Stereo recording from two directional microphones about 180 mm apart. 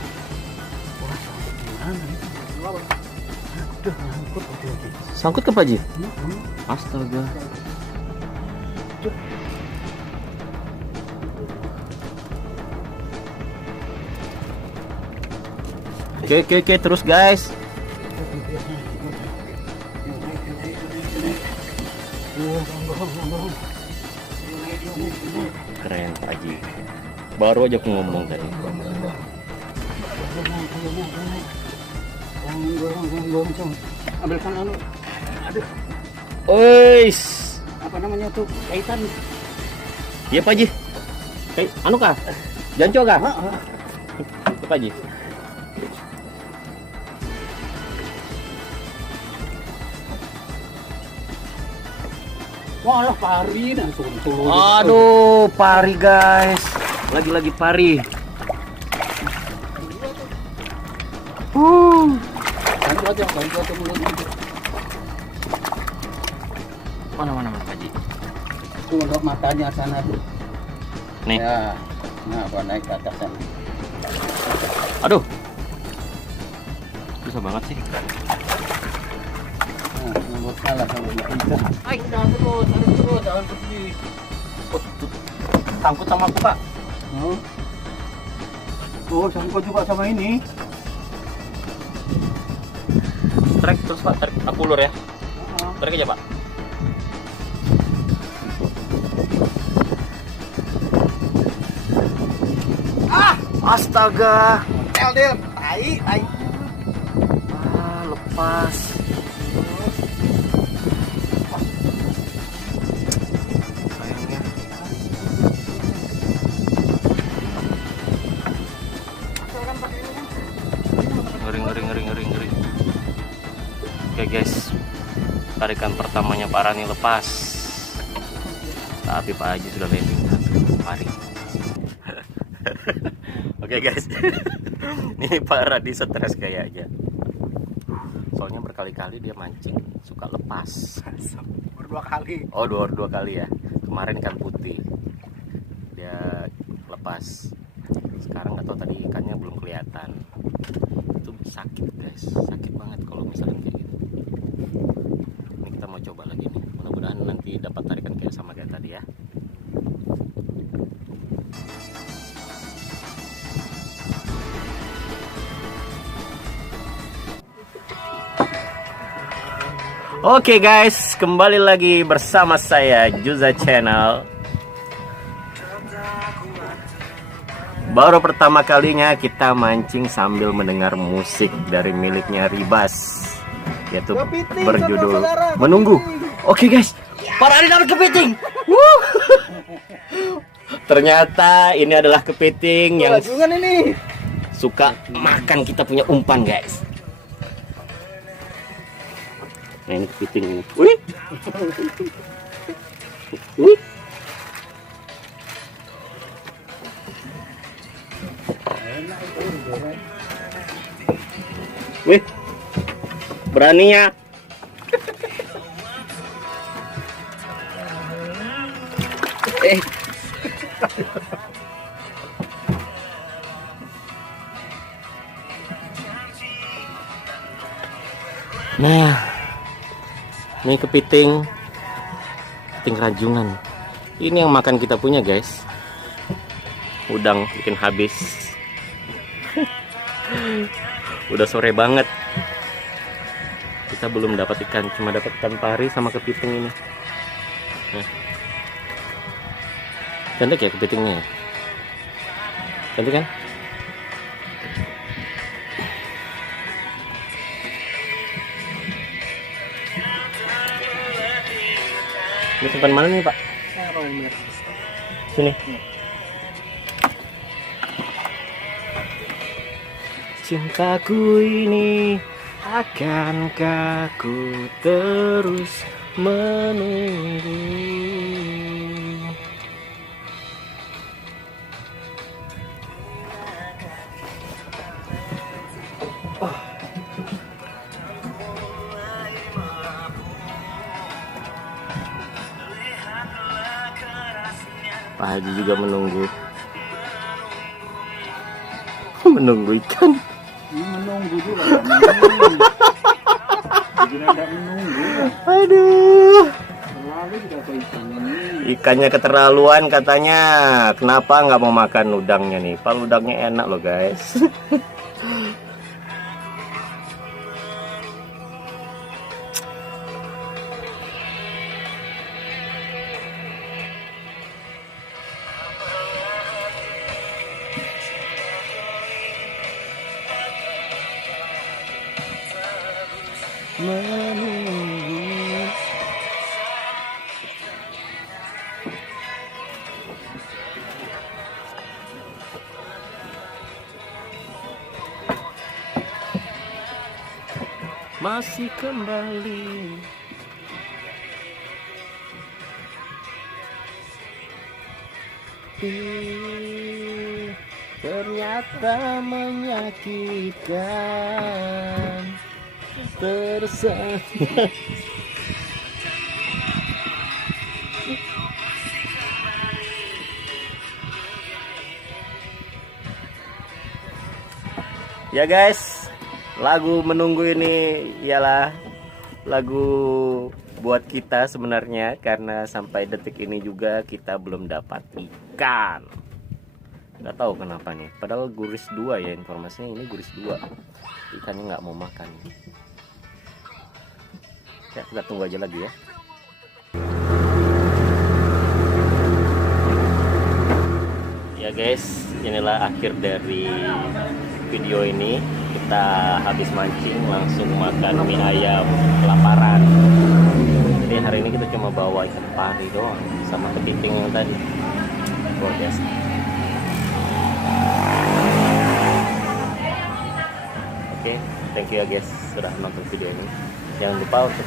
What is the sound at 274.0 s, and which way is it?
Mantra, 10° left (ahead or behind).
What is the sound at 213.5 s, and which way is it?
Speech, 50° left (ahead or behind).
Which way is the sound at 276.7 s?
30° right (ahead or behind).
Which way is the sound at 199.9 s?
45° left (ahead or behind).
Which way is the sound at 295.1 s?
20° right (ahead or behind).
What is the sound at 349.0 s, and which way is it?
Speech, 15° right (ahead or behind).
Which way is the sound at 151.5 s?
15° right (ahead or behind).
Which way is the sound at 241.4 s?
5° left (ahead or behind).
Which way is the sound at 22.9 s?
Centre (ahead or behind).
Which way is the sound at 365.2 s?
45° right (ahead or behind).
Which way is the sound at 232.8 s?
25° left (ahead or behind).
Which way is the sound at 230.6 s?
25° left (ahead or behind).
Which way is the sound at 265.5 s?
40° left (ahead or behind).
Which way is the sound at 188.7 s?
25° left (ahead or behind).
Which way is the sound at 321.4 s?
35° left (ahead or behind).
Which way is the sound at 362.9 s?
35° right (ahead or behind).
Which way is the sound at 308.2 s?
15° right (ahead or behind).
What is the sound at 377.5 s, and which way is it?
Speech, 15° right (ahead or behind).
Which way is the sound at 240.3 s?
5° left (ahead or behind).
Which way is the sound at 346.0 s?
25° left (ahead or behind).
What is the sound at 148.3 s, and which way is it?
Speech, 15° right (ahead or behind).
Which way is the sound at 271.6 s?
5° right (ahead or behind).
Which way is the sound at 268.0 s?
45° left (ahead or behind).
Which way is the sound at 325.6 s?
25° left (ahead or behind).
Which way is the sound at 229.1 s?
15° left (ahead or behind).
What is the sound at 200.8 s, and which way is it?
Speech, 35° left (ahead or behind).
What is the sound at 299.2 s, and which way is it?
Speech, 20° right (ahead or behind).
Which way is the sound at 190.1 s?
25° left (ahead or behind).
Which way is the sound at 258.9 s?
50° left (ahead or behind).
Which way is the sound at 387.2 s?
15° right (ahead or behind).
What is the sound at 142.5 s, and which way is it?
Speech, 15° right (ahead or behind).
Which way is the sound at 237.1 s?
5° left (ahead or behind).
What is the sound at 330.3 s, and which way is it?
Music, 40° left (ahead or behind).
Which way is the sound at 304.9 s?
15° right (ahead or behind).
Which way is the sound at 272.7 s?
Centre (ahead or behind).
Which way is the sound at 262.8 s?
20° right (ahead or behind).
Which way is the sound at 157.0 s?
25° right (ahead or behind).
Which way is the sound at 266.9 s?
40° right (ahead or behind).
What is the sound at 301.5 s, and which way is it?
Snicker, 20° right (ahead or behind).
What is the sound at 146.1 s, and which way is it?
Speech, 15° right (ahead or behind).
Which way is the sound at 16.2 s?
20° right (ahead or behind).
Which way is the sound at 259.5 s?
50° left (ahead or behind).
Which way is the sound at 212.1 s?
45° left (ahead or behind).